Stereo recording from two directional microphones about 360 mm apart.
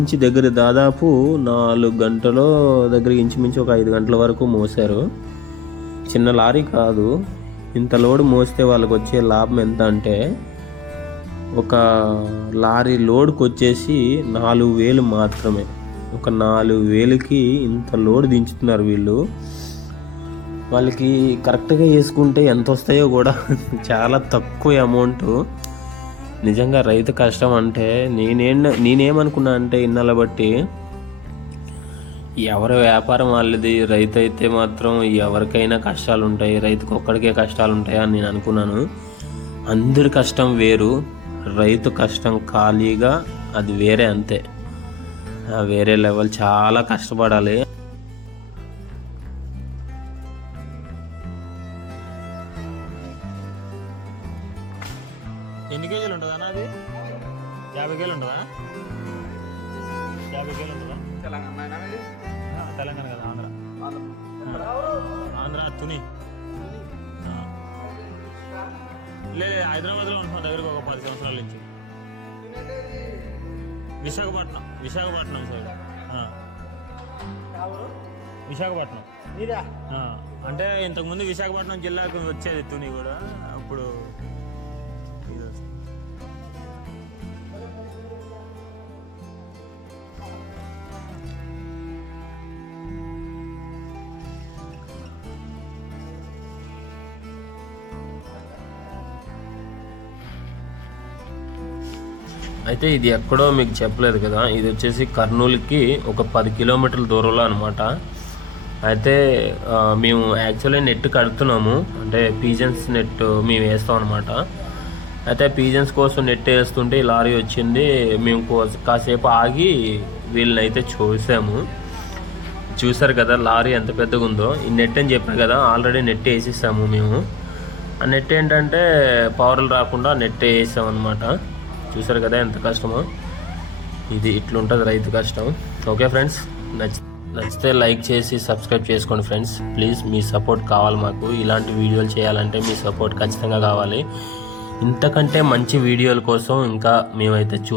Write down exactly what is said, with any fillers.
నుంచి దగ్గర దాదాపు నాలుగు గంటలో దగ్గర ఇంచుమించు ఒక ఐదు గంటల వరకు మోసారు. చిన్న లారీ కాదు. ఇంత లోడ్ మోస్తే వాళ్ళకి వచ్చే లాభం ఎంత అంటే ఒక లారీ లోడ్కి వచ్చేసి నాలుగు వేలు మాత్రమే. ఒక నాలుగు వేలకి ఇంత లోడ్ దించుతున్నారు వీళ్ళు. వాళ్ళకి కరెక్ట్గా వేసుకుంటే ఎంత వస్తాయో కూడా చాలా తక్కువ అమౌంట్. నిజంగా రైతు కష్టం అంటే నేనే నేనేమనుకున్నా అంటే ఇన్నాళ్ళ బట్టి ఎవరి వ్యాపారం వాళ్ళది, రైతు అయితే మాత్రం ఎవరికైనా కష్టాలు ఉంటాయి, రైతుకు ఒక్కడికే కష్టాలు ఉంటాయి అని నేను అనుకున్నాను. అందరి కష్టం వేరు, రైతు కష్టం ఖాళీగా అది వేరే, అంతే వేరే లెవెల్. చాలా కష్టపడాలి. ఎన్ని కేజీలు ఉంటుందా అన్న అది? యాభై కేజీలు ఉంటుందా? యాభై కేజీలు ఉంటుందా? తెలంగాణ తెలంగాణ కదా, ఆంధ్ర ఆంధ్ర తుని. లేదు హైదరాబాద్లో ఉంటున్నాం దగ్గరకు ఒక పది సంవత్సరాల నుంచి. విశాఖపట్నం విశాఖపట్నం సైడ్. విశాఖపట్నం అంటే ఇంతకుముందు విశాఖపట్నం జిల్లాకు వచ్చేది తుని కూడా. అప్పుడు అయితే ఇది ఎక్కడో మీకు చెప్పలేదు కదా, ఇది వచ్చేసి కర్నూలుకి ఒక పది కిలోమీటర్ల దూరంలో అనమాట. అయితే మేము యాక్చువల్లీ నెట్ కడుతున్నాము, అంటే పీజన్స్ నెట్ మేము వేస్తాం అనమాట. అయితే పీజన్స్ కోసం నెట్ వేస్తుంటే ఈ లారీ వచ్చింది. మేము కాసేపు ఆగి వీళ్ళని అయితే చూసాము. చూసారు కదా లారీ ఎంత పెద్దగా ఉందో. ఈ నెట్ అని చెప్పారు కదా, ఆల్రెడీ నెట్ వేసేసాము మేము. ఆ నెట్ ఏంటంటే పవర్లు రాకుండా నెట్ వేసాం అనమాట. చూసారు కదా ఎంత కష్టమో. ఇది ఇట్లుంటుంది రైతు కష్టం. ఓకే ఫ్రెండ్స్, నచ్చి నచ్చితే లైక్ చేసి సబ్స్క్రైబ్ చేసుకోండి ఫ్రెండ్స్. ప్లీజ్ మీ సపోర్ట్ కావాలి మాకు. ఇలాంటి వీడియోలు చేయాలంటే మీ సపోర్ట్ ఖచ్చితంగా కావాలి. ఇంతకంటే మంచి వీడియోల కోసం ఇంకా మేమైతే చూ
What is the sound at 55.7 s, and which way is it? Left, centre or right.
Music, right.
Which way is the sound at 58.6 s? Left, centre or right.
Centre.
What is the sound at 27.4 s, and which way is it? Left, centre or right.
Speech, centre.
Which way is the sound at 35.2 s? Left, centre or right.
Left.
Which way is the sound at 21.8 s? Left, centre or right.
Centre.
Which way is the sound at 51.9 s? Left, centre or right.
Centre.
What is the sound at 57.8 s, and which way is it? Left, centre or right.
Music, right.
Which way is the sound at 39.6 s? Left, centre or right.
Centre.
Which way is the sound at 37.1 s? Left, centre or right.
Left.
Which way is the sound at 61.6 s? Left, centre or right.
Centre.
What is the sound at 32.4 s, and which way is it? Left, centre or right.
Speech, left.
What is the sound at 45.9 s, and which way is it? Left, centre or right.
Speech, left.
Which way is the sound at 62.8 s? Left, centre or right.
Right.